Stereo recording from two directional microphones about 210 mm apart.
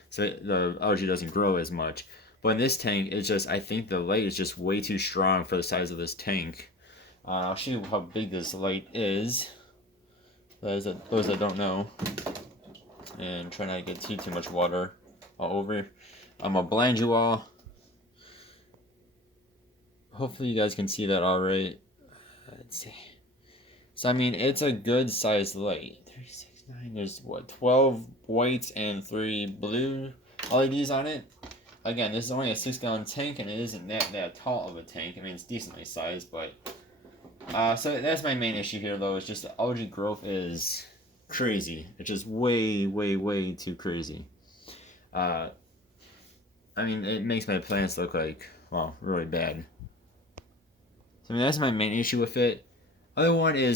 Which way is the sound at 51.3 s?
20° left (ahead or behind).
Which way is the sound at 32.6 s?
25° left (ahead or behind).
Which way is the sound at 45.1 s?
50° left (ahead or behind).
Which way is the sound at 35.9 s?
20° left (ahead or behind).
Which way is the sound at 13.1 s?
30° left (ahead or behind).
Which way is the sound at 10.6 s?
25° left (ahead or behind).